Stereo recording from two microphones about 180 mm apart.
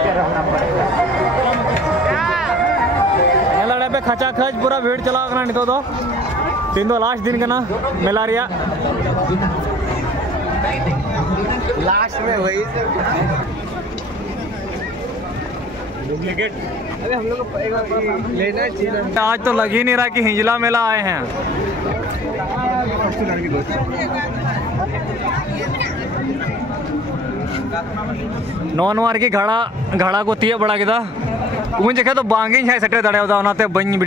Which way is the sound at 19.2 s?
15° right (ahead or behind).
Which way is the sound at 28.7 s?
25° right (ahead or behind).